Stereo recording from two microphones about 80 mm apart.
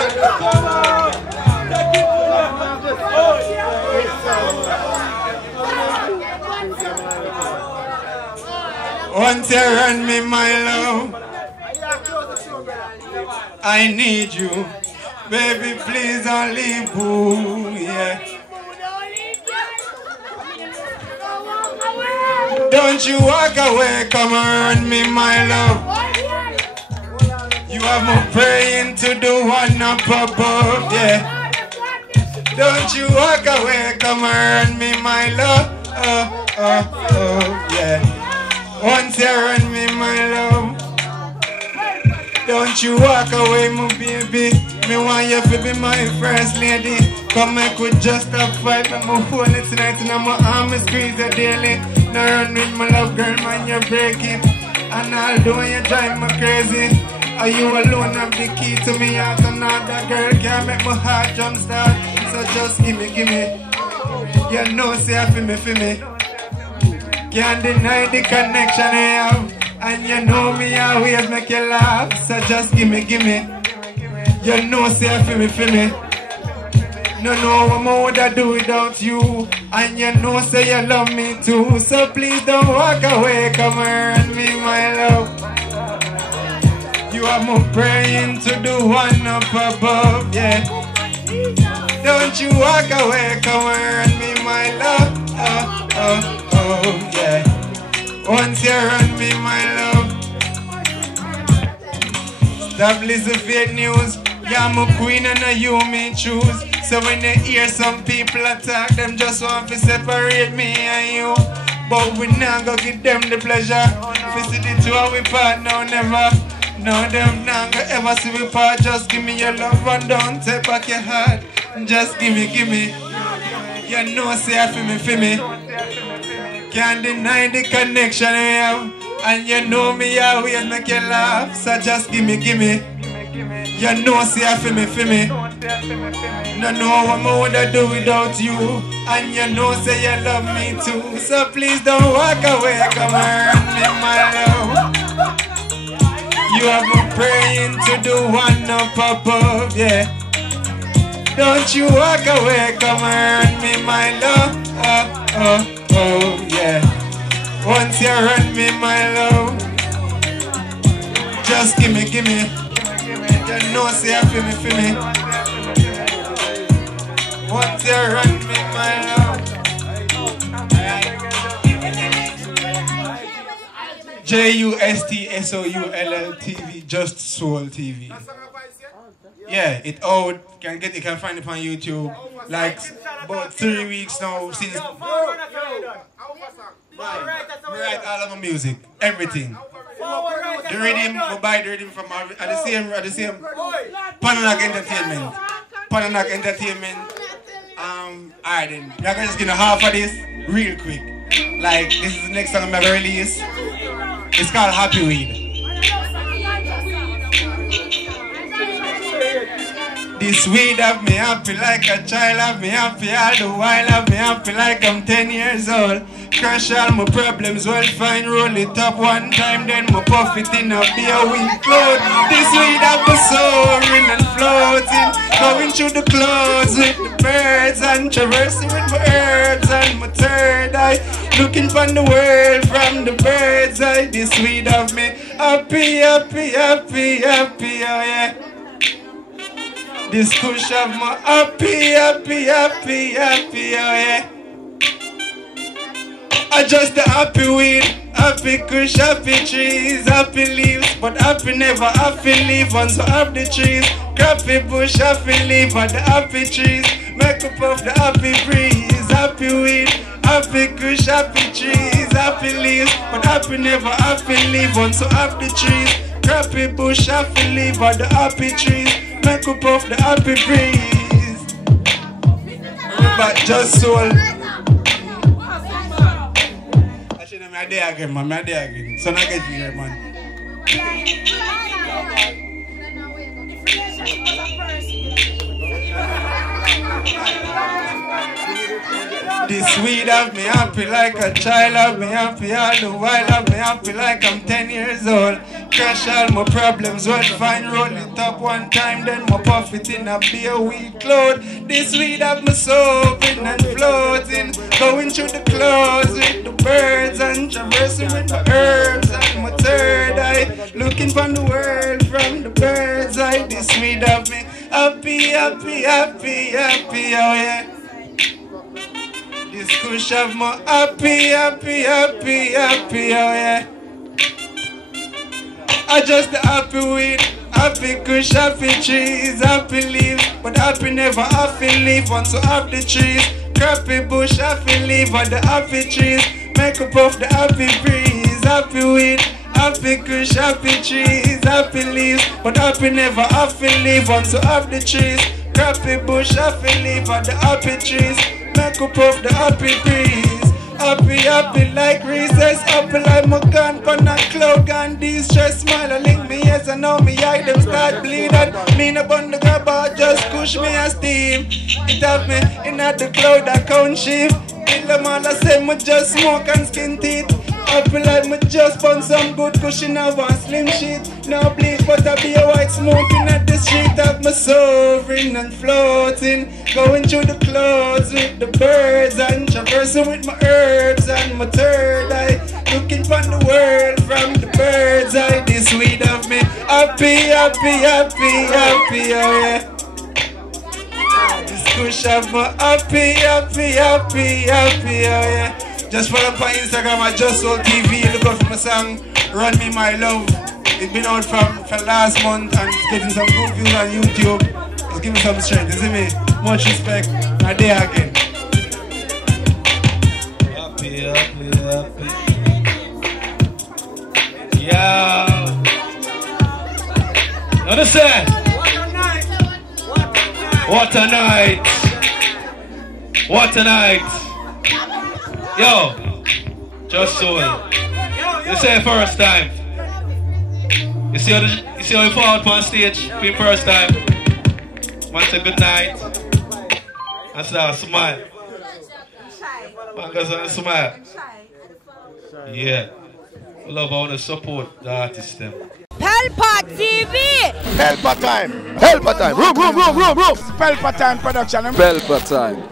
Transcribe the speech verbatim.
Once you run me, my love, I need you. Baby, please don't leave, boo, yeah. Don't you walk away, come and run me, my love. You have me praying to the one up above, yeah. Don't you walk away, come and run me, my love, oh, oh, oh, yeah. Once you run me, my love, don't you walk away, my baby. Me want you to be my first lady. Come make we just have fight. I'ma hold it tonight and I'ma arm and squeeze it daily. Now run with my love, girl, man, you're breaking. And although you drive me crazy, are you alone have the key to me heart? Another girl can't make my heart jump start. So just give me, give me. You know, say for me, for me. Can't deny the connection I have. And you know me always make you laugh. So just give me, give me. You know, say for me, for me. No, no, what more would I do without you? And you know, say you love me too. So please don't walk away, come and me, my love. You are more praying to the one up above, yeah. Don't you walk away, come and me, my love. Oh, oh, oh, yeah. Once you run me, my love. Stop listening to fake news. Yeah, I'm a queen and a you me choose. So when you hear some people attack, them just want to separate me and you. But we not gonna give them the pleasure. We see the two of we part now, never. No, them not gonna ever see we part. Just give me your love and don't take back your heart. Just give me, give me. You know, say for me, for me. Can't deny the connection we have. And you know me always make you laugh. So just give me, give me. You know, say for me, for me. No, no, what more would I do without you? And you know, say you love me too. So please don't walk away, come and me, my love. You have me praying to the one up above, yeah. Don't you walk away, come and me, my love. Oh, oh, oh, yeah. Once you run me, my love, just give me, give me. You know, say for me, for me. Once you run me, my love. J U S T S O U L L T V, Just Soul T V. Yeah, it all can get. You can find it on YouTube. Like about three weeks now since. Right, we write all of my music, everything. The rhythm, we buy the rhythm from at the same, at the same. Pananak Entertainment, Pananak Entertainment. Um, alright then, we're gonna just give a half of this real quick. Like this is the next song I'm gonna release. It's called Happy Weed. This weed have me happy like a child, have me happy all the while, have me happy like I'm ten years old. Crush all my problems, well fine, roll it up one time, then my puff it in a beer weed cloud. This weed have me soaring and floating, going through the clouds with the birds and traversing with my herbs and my third eye, looking from the world from the bird's eye. This weed have me happy, happy, happy, happy, oh yeah. This push of my happy, happy, happy, happy, oh yeah. I just a happy weed, happy kush, happy trees, happy leaves, but happy never, happy leaf, and so happy trees, crappy bush, happy leaf, and the happy trees, make up of the happy breeze, happy weed, happy kush, happy trees, happy leaves, but happy never, happy leaf, and so happy trees, crappy bush, happy leaf, and the happy trees, make up of the happy breeze, but just soul. I'm there again, man. I'm there again. So now get me here, man. This weed have me happy like a child, have me happy all the while, have me happy like I'm ten years old. Crush all my problems, well fine, roll it up one time, then my puff it in a beer weed cloud. This weed have me soaking and floating, going through the clouds with the birds and traversing with the herbs and my third eye, looking from the world from the bird's eye. This weed have me happy, happy, happy, happy, oh yeah. This kush have me happy, happy, happy, happy, oh yeah. I just a happy weed, happy kush, happy trees, happy leaves, but happy never, happy leaf, and so happy trees, crappy bush, happy leaf, and the happy trees, make up of the happy breeze, happy weed, happy kush, happy trees, happy leaves, but happy never, happy leaf, and so happy trees, crappy bush, happy leaf, and the happy trees, make up of the happy breeze. Happy, happy like recess, happy like my gun, con a cloud gun, these stress smile, I link me, yes, I know me, I them start bleeding, me no bun the grabber, just push me a steam, it have me in at the cloud account shift, kill them all, I say me just smoke and skin teeth, happy like me just bun some good cushion of one slim sheet, now bleed but I be a white smoking at the street, have me soaring and floating, going through the clouds with the birds and traversing with my herbs and my third eye, looking from the world from the bird's eye. This weed of me happy, happy, happy, happy, oh yeah. This kush of me happy, happy, happy, happy, oh yeah. Just follow up on Instagram at Just Soul T V, look out for my song Run Me My Love. It's been out from, from last month and it's getting some good views on YouTube. It's giving some strength, you see me? Much respect, and there again. Happy, happy, happy. Yeah. Understand? What a night. What a night. What a night. Yo, Just Soul. You say first time. You see how the, you see how you fall out on stage? Being first time. Man say good night. And start smile. Man goes and smile. Yeah. We love how to support the artists them. Pelpa T V! Pelpa time! Pelpa time! Room, room, room, room, room! Pelpa time production. Pelpa time.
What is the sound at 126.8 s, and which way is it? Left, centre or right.
Music, centre.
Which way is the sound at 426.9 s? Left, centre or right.
Centre.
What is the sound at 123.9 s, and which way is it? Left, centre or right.
Music, centre.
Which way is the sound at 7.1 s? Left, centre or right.
Left.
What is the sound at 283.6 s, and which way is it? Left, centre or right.
A man's voice, centre.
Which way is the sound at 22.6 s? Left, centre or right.
Centre.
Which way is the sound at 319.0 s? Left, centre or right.
Centre.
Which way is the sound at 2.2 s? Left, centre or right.
Left.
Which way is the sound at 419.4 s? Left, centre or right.
Centre.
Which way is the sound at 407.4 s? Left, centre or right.
Centre.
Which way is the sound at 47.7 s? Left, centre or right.
Centre.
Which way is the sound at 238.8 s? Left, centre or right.
Centre.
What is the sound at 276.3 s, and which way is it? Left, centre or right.
Music, centre.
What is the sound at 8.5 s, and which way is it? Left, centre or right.
Chatter, centre.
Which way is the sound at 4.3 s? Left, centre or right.
Left.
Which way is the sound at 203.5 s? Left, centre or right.
Left.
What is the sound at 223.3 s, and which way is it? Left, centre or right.
Music, centre.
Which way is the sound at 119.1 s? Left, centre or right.
Centre.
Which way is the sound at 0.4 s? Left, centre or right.
Centre.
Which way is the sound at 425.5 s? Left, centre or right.
Centre.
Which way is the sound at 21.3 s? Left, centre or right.
Centre.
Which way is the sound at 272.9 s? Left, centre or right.
Centre.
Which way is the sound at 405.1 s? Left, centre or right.
Centre.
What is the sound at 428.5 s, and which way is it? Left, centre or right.
Speech, centre.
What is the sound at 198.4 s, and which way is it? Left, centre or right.
A man's voice, centre.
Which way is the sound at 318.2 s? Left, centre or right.
Centre.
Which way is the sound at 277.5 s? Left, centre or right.
Centre.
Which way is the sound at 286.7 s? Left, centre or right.
Centre.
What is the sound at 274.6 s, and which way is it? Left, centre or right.
Music, centre.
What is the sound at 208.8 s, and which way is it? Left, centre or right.
Speech, centre.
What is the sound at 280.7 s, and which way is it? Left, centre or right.
Music, centre.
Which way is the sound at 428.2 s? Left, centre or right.
Left.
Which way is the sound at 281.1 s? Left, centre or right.
Centre.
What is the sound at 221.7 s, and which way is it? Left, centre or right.
Speech, left.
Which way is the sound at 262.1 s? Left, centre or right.
Centre.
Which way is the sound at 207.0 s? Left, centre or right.
Centre.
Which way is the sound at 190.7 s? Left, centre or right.
Centre.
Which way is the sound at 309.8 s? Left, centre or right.
Centre.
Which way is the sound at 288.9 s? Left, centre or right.
Centre.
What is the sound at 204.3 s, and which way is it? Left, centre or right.
A man's voice, centre.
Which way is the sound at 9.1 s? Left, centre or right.
Centre.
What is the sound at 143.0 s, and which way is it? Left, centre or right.
Music, centre.